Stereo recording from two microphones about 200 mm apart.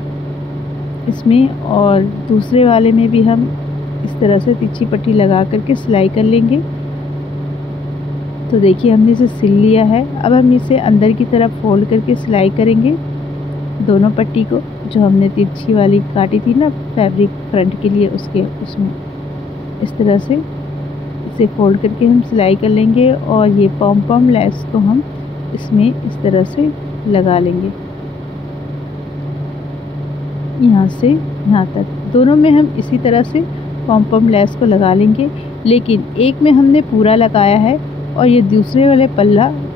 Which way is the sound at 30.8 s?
25° left (ahead or behind).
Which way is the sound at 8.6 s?
25° left (ahead or behind).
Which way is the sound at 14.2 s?
30° left (ahead or behind).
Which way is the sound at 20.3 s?
25° left (ahead or behind).